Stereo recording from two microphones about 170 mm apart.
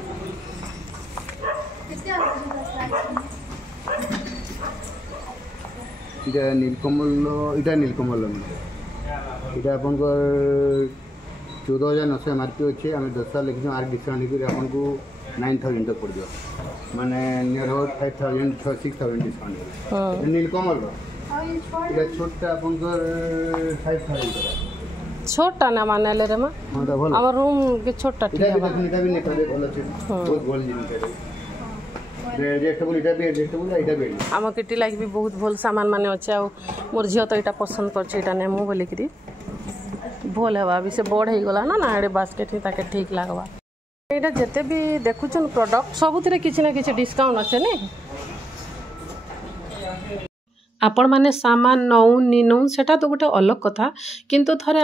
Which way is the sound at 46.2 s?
35° right (ahead or behind).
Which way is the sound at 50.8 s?
Centre (ahead or behind).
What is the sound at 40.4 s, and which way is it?
Speech, 30° right (ahead or behind).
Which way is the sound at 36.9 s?
15° right (ahead or behind).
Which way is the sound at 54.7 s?
Centre (ahead or behind).